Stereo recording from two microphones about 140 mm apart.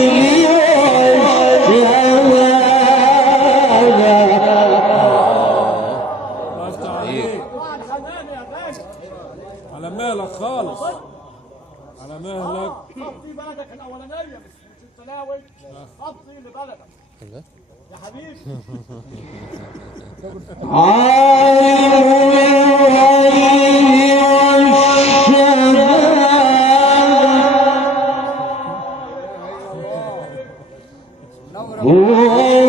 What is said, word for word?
على مالك خالص، على مهلك. خطي بلدك الاولانيه مش التلاوي، خطي لبلدك يا حبيبي. عالم الغيب والشهادة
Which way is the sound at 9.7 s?
45° left (ahead or behind).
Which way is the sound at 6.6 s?
45° left (ahead or behind).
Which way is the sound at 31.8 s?
45° left (ahead or behind).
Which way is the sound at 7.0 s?
30° left (ahead or behind).